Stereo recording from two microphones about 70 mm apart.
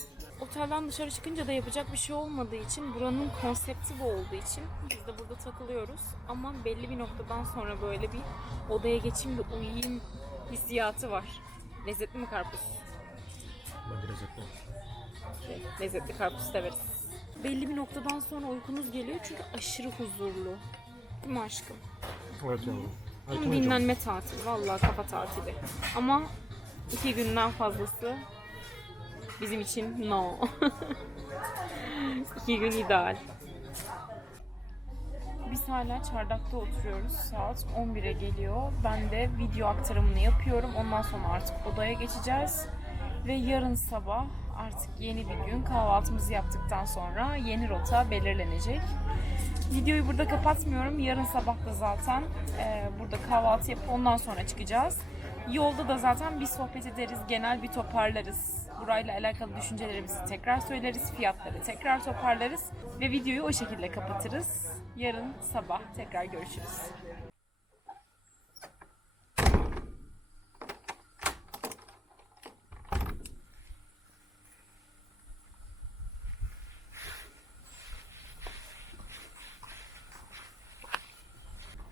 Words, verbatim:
Otelden dışarı çıkınca da yapacak bir şey olmadığı için, buranın konsepti bu olduğu için biz de burada takılıyoruz. Ama belli bir noktadan sonra böyle bir odaya geçeyim de uyuyayım hissiyatı var. Lezzetli mi karpuz? Ben lezzetli. Şey, lezzetli karpuz severiz. Belli bir noktadan sonra uykunuz geliyor çünkü aşırı huzurlu. Değil mi aşkım? Evet yavrum. Tam dinlenme tatili. Vallahi kafa tatili. Ama iki günden fazlası bizim için no. İki gün ideal. Biz hala çardakta oturuyoruz. Saat on bire geliyor. Ben de video aktarımını yapıyorum. Ondan sonra artık odaya geçeceğiz. Ve yarın sabah artık yeni bir gün, kahvaltımızı yaptıktan sonra yeni rota belirlenecek. Videoyu burada kapatmıyorum. Yarın sabah da zaten e, burada kahvaltı yapıp ondan sonra çıkacağız. Yolda da zaten bir sohbet ederiz, genel bir toparlarız. Burayla alakalı düşüncelerimizi tekrar söyleriz, fiyatları tekrar toparlarız ve videoyu o şekilde kapatırız. Yarın sabah tekrar görüşürüz.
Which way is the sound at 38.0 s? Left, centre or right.
Centre.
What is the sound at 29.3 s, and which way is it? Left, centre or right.
A woman's voice, centre.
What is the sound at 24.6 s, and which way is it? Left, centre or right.
Speech, right.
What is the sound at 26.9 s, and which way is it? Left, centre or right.
A woman's voice, centre.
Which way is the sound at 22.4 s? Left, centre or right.
Right.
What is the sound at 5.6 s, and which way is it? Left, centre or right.
Speech, centre.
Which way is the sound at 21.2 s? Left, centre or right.
Centre.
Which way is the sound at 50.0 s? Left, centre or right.
Centre.